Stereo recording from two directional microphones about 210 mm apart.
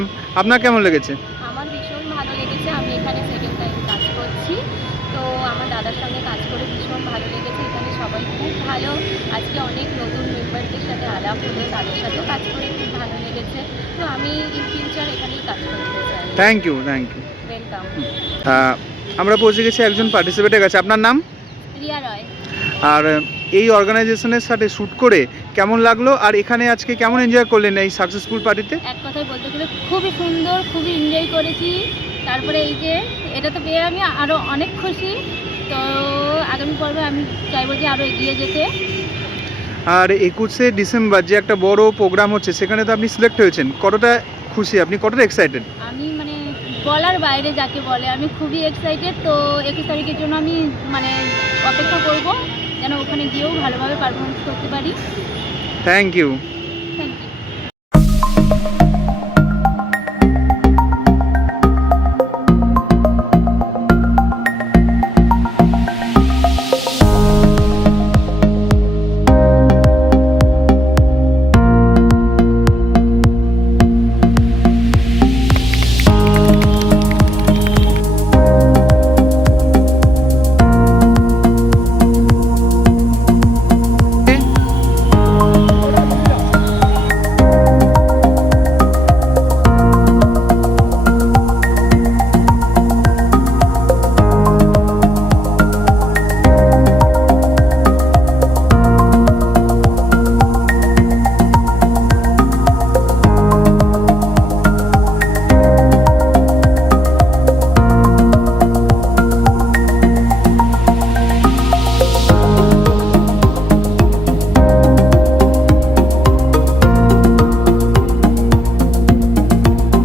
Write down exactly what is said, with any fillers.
আপনার কেমন লেগেছে? আমার ভীষণ ভালো লেগেছে। আমি এখানে সেকেন্ড টাইম কাজ করছি, তো আমার দাদার সঙ্গে কাজ করে ভীষণ ভালো লেগেছে। এখানে সবাই খুব ভালো। আজকে অনেক নতুন মেম্বারদের সাথে আলাপ হলো, তাদের সাথেও কাজ করে খুব ভালো লেগেছে। তো আমি ইন ফিউচার এখানেই কাজ করতে চাই। Thank you thank you welcome. আমরা পৌঁছে গেছি একজন পার্টিসিপেটের কাছে। আপনার নাম? রিয়া রয়। আর এই অর্গানাইজেশনের সাথে শ্যুট করে কেমন লাগলো, আর এখানে আজকে কেমন এনজয় করলেন এই সাকসেসফুল পার্টিতে? এক কথায় বলতে গেলে খুবই সুন্দর, খুবই এনজয় করেছি। তারপরে এই যে এটা তো পেয়ে আমি আরও অনেক খুশি। তো আগামী পর্বে আমি চাইবো যে আরও এগিয়ে যেতে। আর একুশে ডিসেম্বর যে একটা বড় প্রোগ্রাম হচ্ছে, সেখানে তো আপনি সিলেক্ট হয়েছেন, কতটা খুশি আপনি, কতটা এক্সাইটেড? আমি মানে বলার বাইরে যাকে বলে, আমি খুবই এক্সাইটেড। তো একুশ তারিখের জন্য আমি মানে অপেক্ষা করব যেন ওখানে গিয়েও ভালোভাবে পারফরমেন্স করতে পারি। Thank you thank you.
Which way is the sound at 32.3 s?
5° left (ahead or behind).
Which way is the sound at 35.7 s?
5° left (ahead or behind).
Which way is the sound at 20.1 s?
Centre (ahead or behind).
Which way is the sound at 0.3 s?
5° right (ahead or behind).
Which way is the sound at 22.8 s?
5° right (ahead or behind).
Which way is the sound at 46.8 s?
5° left (ahead or behind).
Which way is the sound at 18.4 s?
5° right (ahead or behind).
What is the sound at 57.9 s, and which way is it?
Music, centre (ahead or behind).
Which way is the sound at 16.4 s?
Centre (ahead or behind).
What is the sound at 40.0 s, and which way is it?
Speech, centre (ahead or behind).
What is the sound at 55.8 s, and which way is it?
Speech, centre (ahead or behind).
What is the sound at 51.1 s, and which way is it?
Speech, 50° right (ahead or behind).